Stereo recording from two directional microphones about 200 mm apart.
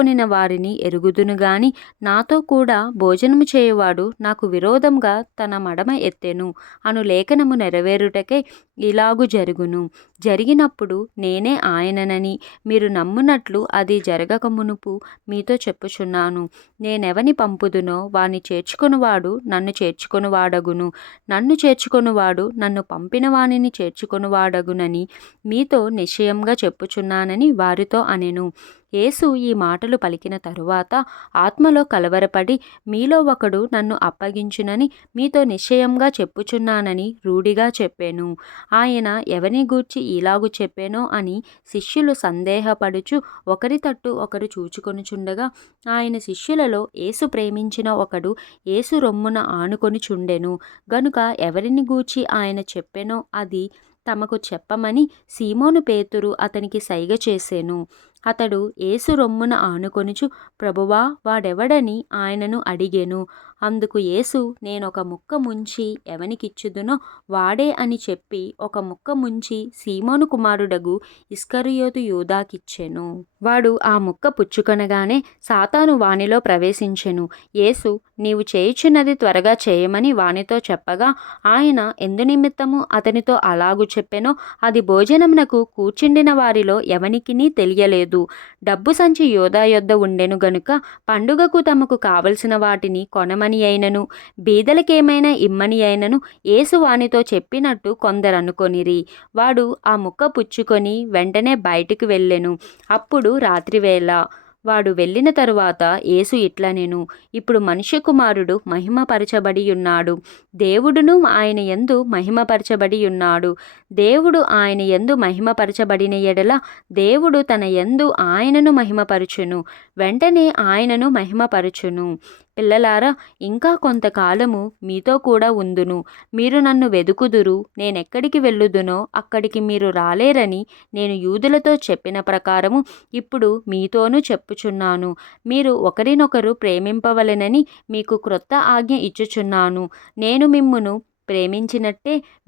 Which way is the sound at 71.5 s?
30° left (ahead or behind).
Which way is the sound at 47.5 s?
35° left (ahead or behind).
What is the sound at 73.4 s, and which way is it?
Speech, 45° left (ahead or behind).